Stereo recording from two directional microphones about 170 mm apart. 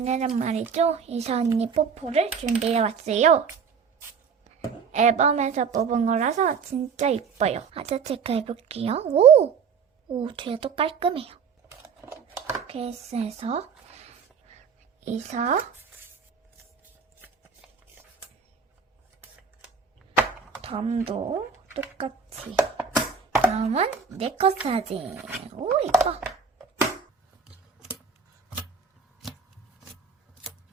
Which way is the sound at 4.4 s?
45° right (ahead or behind).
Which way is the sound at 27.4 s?
10° right (ahead or behind).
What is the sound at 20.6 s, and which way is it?
Speech, 35° right (ahead or behind).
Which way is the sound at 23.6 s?
40° right (ahead or behind).